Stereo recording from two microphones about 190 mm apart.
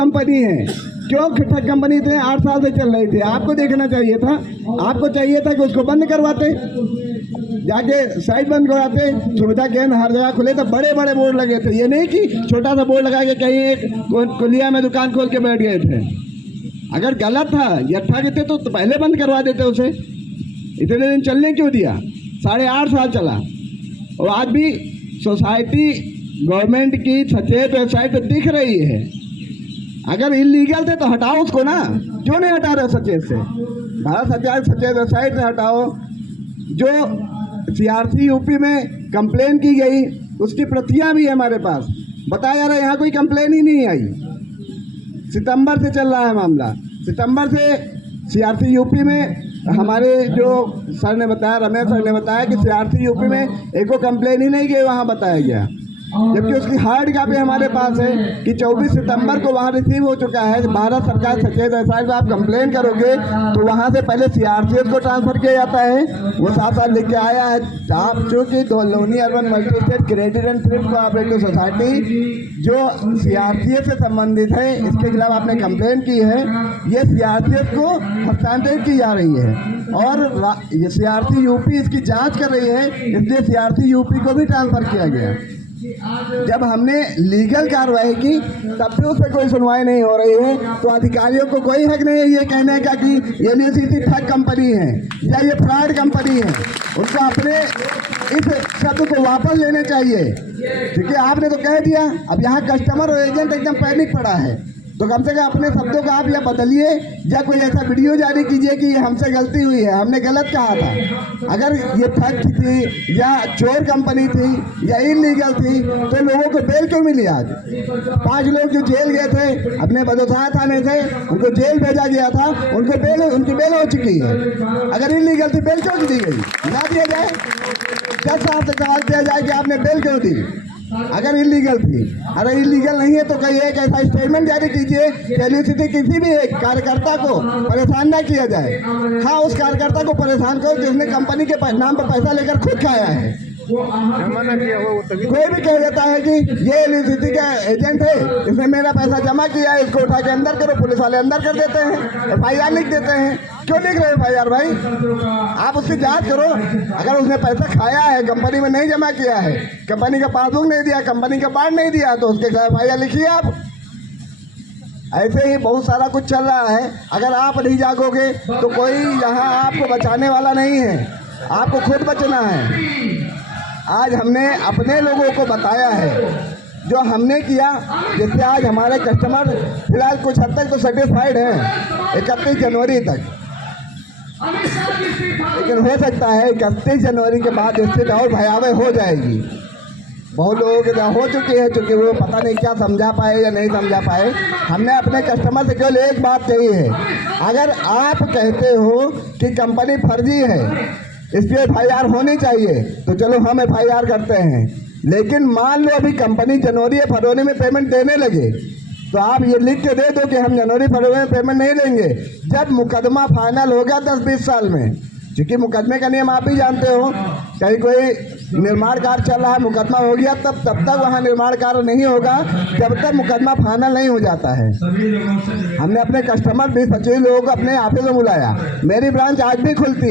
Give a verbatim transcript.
Company है, क्यों ठग कंपनी इतने आठ साल से चल रही थी? आपको देखना चाहिए था, आपको चाहिए था कि उसको बंद करवाते, जाके साइड बंद करवाते। सुविधा केंद्र हर जगह खुले थे, बड़े बड़े बोर्ड लगे थे, ये नहीं कि छोटा सा बोर्ड लगा के कहीं एक कुलिया में दुकान खोल के बैठ गए थे। अगर गलत था या ठग थे तो, तो पहले बंद करवा देते उसे, इतने दिन चलने क्यों दिया? साढ़े आठ साल चला। और आज भी सोसाइटी गवर्नमेंट की सचेत वेबसाइट पर दिख रही है। अगर इलीगल थे तो हटाओ उसको ना, क्यों नहीं हटा रहे सचेत से? भारत सरकार सचेत वेबसाइट से हटाओ। जो सीआरसी यूपी में कंप्लेन की गई उसकी प्रतियां भी है हमारे पास, बताया जा रहा है यहाँ कोई कंप्लेन ही नहीं आई। सितंबर से चल रहा है मामला, सितंबर से सीआरसी यूपी में हमारे जो सर ने बताया, रमेश सर ने बताया कि सीआरसी यूपी में एक को कंप्लेन ही नहीं गई, वहाँ बताया गया। जबकि उसकी हार्ड कॉपी हमारे पास है कि चौबीस सितंबर को वहाँ रिसीव हो चुका है। भारत सरकार सचेत वेबसाइट पर आप कंप्लेन करोगे तो वहाँ से पहले सीआरसीएस को ट्रांसफ़र किया जाता है, वो साथ साथ लिख के आया है। आप चूँकि Loni urban multi state credit and thrift cooperative society जो सीआरसीएस से संबंधित है, इसके खिलाफ आपने कंप्लेन की है, ये सीआरसीएस को हस्तांतरित की जा रही है और ये सीआरसी यूपी इसकी जाँच कर रही है, इसलिए सीआरसी यूपी को भी ट्रांसफ़र किया गया। जब हमने लीगल कार्रवाई की तब भी उससे कोई सुनवाई नहीं हो रही है, तो अधिकारियों को कोई हक नहीं है ये कहने का कि ये नीसीसी ठग कंपनी है या ये फ्रॉड कंपनी है। उनको अपने इस शब्द को वापस लेने चाहिए, क्योंकि आपने तो कह दिया। अब यहाँ कस्टमर और एजेंट एकदम पैनिक पड़ा है, तो कम से कम अपने शब्दों को आप या बदलिए या कोई ऐसा वीडियो जारी कीजिए कि ये हमसे गलती हुई है, हमने गलत कहा था। अगर ये ठग थी या चोर कंपनी थी या इलीगल थी तो लोगों को बेल क्यों मिली? आज पांच लोग जो जेल गए थे अपने बदौसा थाने से, उनको जेल भेजा गया था, उनको बेल उनकी बेल हो चुकी है। अगर इलीगल थी बेल क्यों दी गई? ना दिया जाए, दस साल से सवाल किया जाए कि आपने बेल क्यों दी अगर इलीगल थी। अगर इलीगल नहीं है तो कहीं एक ऐसा स्टेटमेंट जारी कीजिए कि किसी भी एक कार्यकर्ता को परेशान ना किया जाए। हाँ, उस कार्यकर्ता को परेशान करो जिसने कंपनी के नाम पर पैसा लेकर खुद खाया है। कोई भी कह देता है कि ये एलआईसी का एजेंट है, इसने मेरा पैसा जमा किया है, इसको उठा के अंदर करो, पुलिस वाले अंदर कर देते हैं, एफ आई आर लिख देते हैं। क्यों लिख रहे एफ आई आर भाई? आप उसकी जांच करो। अगर उसने पैसा खाया है, कंपनी में नहीं जमा किया है, कंपनी का पासबुक नहीं दिया, कंपनी का बांड नहीं दिया, तो उसके खिलाफ एफ आई आर लिखिए आप। ऐसे ही बहुत सारा कुछ चल रहा है। अगर आप नहीं जागोगे तो कोई यहाँ आपको बचाने वाला नहीं है, आपको खुद बचना है। आज हमने अपने लोगों को बताया है जो हमने किया, जिससे आज हमारे कस्टमर फिलहाल कुछ हद तक तो सेटिस्फाइड हैं इकतीस जनवरी तक। लेकिन हो सकता है इकतीस जनवरी के बाद स्थिति और भयावह हो जाएगी। बहुत लोगों के हो चुकी है, चूँकि वो पता नहीं क्या समझा पाए या नहीं समझा पाए। हमने अपने कस्टमर से केवल एक बात कही है, अगर आप कहते हो कि कंपनी फर्जी है, इस पर एफ आई आर होनी चाहिए, तो चलो हम एफ आई आर करते हैं। लेकिन मान लो अभी कंपनी जनवरी या फरवरी में पेमेंट देने लगे, तो आप ये लिख के दे दो कि हम जनवरी फरवरी में पेमेंट नहीं लेंगे। जब मुकदमा फाइनल होगा दस बीस साल में, क्योंकि मुकदमे का नियम आप भी जानते हो, कहीं कोई निर्माण कार्य चल रहा है, मुकदमा हो गया, तब तब तक वहाँ निर्माण कार्य नहीं होगा जब तक मुकदमा फाइनल नहीं हो जाता है। हमने अपने कस्टमर बीस पच्चीस लोगों को अपने ऑफिस में बुलाया। मेरी ब्रांच आज भी खुलती है।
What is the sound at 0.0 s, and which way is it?
Music, 35° right (ahead or behind).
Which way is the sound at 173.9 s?
45° left (ahead or behind).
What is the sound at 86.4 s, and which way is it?
Speech, 45° left (ahead or behind).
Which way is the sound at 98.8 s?
45° left (ahead or behind).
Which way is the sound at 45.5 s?
30° right (ahead or behind).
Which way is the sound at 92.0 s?
35° left (ahead or behind).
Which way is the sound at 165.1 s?
50° left (ahead or behind).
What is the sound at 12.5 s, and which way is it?
A man's voice, 30° right (ahead or behind).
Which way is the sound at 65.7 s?
20° left (ahead or behind).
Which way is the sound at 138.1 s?
40° left (ahead or behind).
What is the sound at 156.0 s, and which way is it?
A man's voice, 45° left (ahead or behind).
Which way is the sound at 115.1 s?
40° left (ahead or behind).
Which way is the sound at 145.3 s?
40° left (ahead or behind).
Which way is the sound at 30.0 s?
30° right (ahead or behind).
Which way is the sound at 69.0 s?
40° left (ahead or behind).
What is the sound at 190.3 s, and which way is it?
A man's voice, 45° left (ahead or behind).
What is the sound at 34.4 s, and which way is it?
A man's voice, 30° right (ahead or behind).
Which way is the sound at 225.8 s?
45° left (ahead or behind).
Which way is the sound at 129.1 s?
40° left (ahead or behind).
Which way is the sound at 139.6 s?
40° left (ahead or behind).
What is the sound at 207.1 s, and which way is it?
A man's voice, 45° left (ahead or behind).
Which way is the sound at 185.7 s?
45° left (ahead or behind).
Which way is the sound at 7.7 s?
40° right (ahead or behind).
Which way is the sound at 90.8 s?
45° left (ahead or behind).